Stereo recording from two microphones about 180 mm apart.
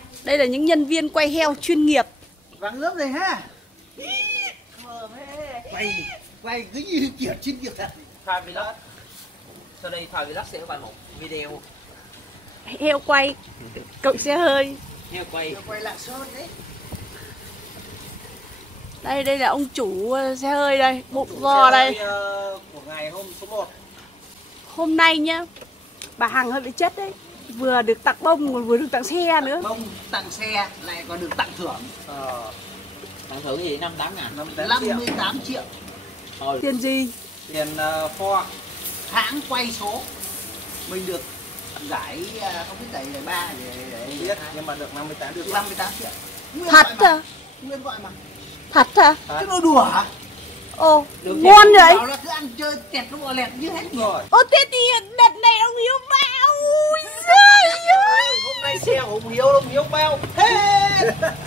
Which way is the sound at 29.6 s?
Centre (ahead or behind).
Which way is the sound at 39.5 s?
5° left (ahead or behind).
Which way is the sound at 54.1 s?
25° left (ahead or behind).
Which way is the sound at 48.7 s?
20° left (ahead or behind).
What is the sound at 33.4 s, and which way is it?
Speech, 40° left (ahead or behind).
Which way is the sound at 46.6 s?
20° left (ahead or behind).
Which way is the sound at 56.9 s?
10° left (ahead or behind).